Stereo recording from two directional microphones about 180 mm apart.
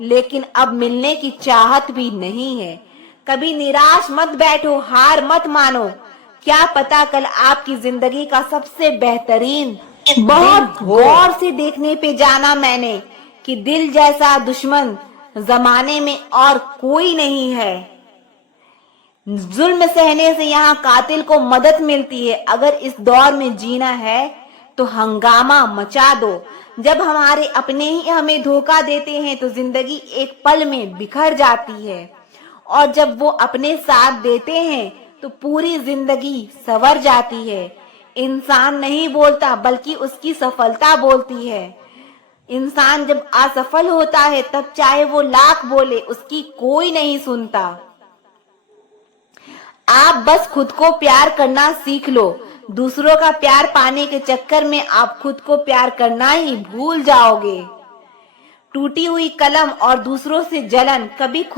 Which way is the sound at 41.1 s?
30° left (ahead or behind).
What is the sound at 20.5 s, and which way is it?
Speech, 25° left (ahead or behind).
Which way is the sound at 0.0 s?
25° left (ahead or behind).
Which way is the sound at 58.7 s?
25° left (ahead or behind).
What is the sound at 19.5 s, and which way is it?
A woman's voice, 25° left (ahead or behind).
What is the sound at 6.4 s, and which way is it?
A woman's voice, 35° left (ahead or behind).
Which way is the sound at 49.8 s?
30° left (ahead or behind).